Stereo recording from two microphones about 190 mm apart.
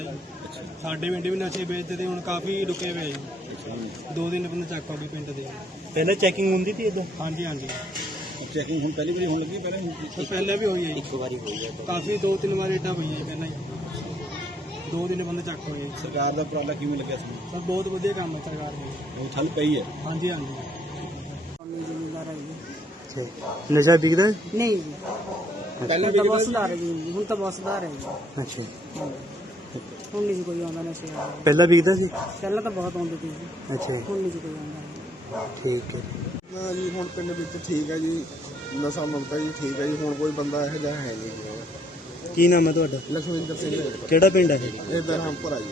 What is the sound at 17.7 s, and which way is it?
Speech, 15° right (ahead or behind).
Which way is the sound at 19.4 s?
65° right (ahead or behind).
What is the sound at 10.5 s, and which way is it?
Speech, 15° right (ahead or behind).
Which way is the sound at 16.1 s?
60° right (ahead or behind).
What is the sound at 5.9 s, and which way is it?
A man's voice, 50° right (ahead or behind).